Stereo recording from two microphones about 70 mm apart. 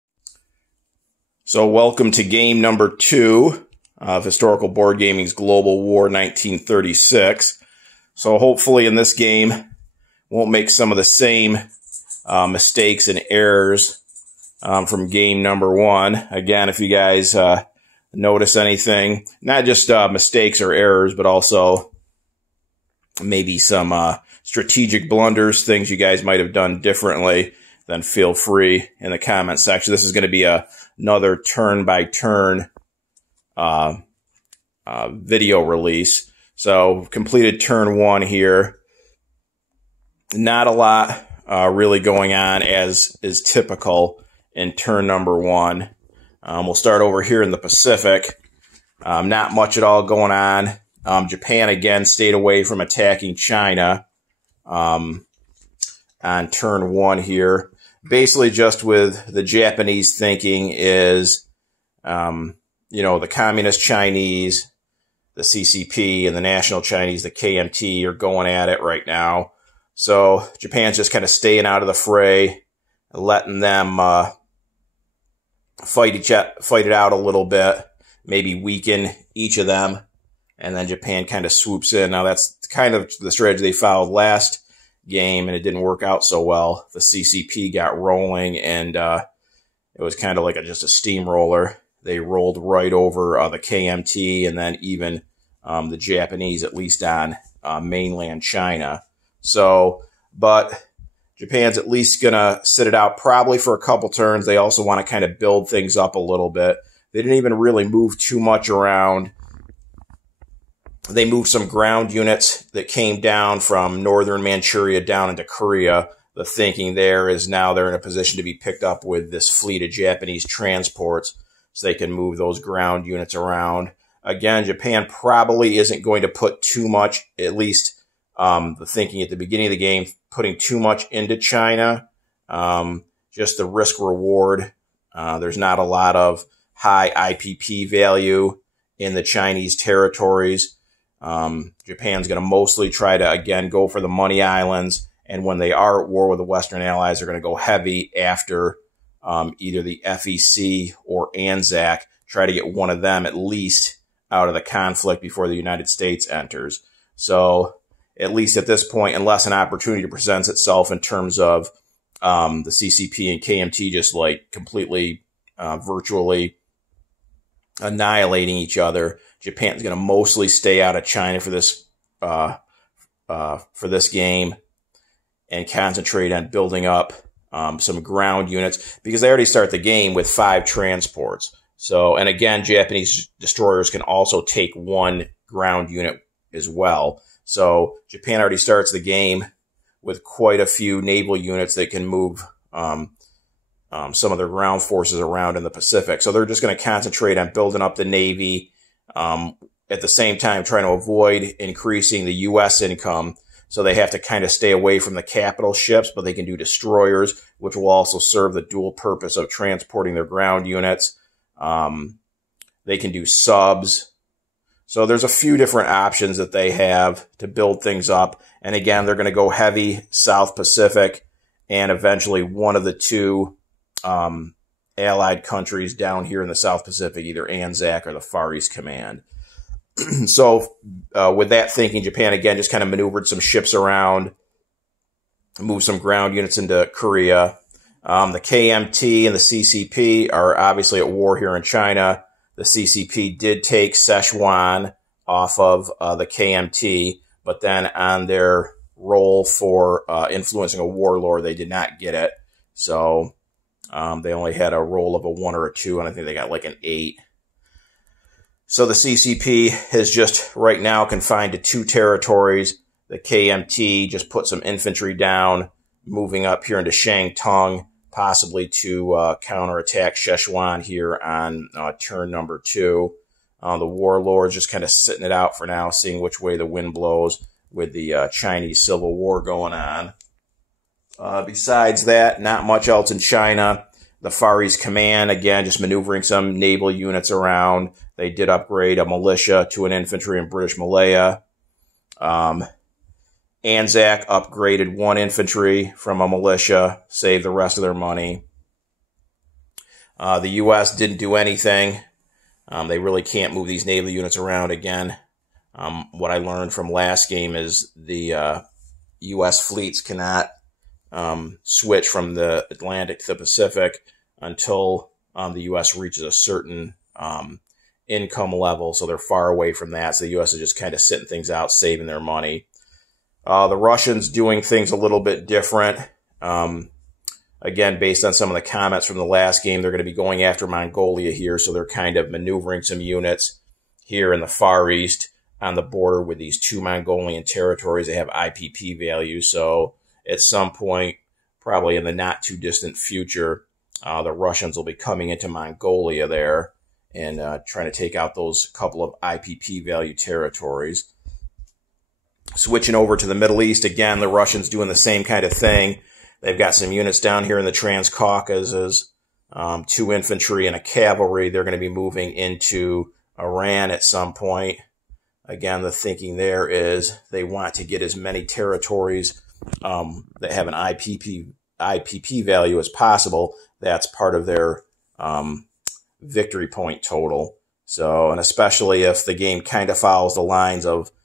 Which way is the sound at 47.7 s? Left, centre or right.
Left.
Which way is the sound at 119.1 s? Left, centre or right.
Centre.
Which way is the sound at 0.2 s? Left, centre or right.
Left.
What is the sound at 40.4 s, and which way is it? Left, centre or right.
Speech, left.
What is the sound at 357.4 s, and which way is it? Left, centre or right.
Speech, left.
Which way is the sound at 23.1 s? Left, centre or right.
Left.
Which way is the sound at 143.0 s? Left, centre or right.
Left.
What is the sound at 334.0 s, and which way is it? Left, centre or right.
Speech, left.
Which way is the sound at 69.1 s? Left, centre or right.
Centre.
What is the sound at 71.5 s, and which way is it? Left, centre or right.
Speech, left.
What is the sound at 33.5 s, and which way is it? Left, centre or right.
Speech, left.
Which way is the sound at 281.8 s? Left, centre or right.
Left.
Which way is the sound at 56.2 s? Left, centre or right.
Left.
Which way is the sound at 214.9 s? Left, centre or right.
Left.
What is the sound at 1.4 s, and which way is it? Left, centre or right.
Speech, left.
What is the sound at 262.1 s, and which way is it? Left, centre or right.
Speech, left.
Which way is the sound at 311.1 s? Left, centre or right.
Left.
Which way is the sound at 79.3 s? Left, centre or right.
Left.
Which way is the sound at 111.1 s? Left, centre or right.
Centre.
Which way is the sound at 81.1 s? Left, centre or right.
Left.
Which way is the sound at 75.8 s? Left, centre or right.
Left.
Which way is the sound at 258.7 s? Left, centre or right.
Left.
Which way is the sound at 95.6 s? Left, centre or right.
Left.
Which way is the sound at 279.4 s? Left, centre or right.
Left.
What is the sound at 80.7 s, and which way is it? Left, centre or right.
Speech, left.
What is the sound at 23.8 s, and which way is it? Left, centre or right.
Speech, left.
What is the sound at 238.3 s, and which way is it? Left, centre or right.
Speech, left.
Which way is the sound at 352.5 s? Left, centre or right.
Left.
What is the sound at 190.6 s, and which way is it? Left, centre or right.
Speech, left.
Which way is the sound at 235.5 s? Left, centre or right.
Left.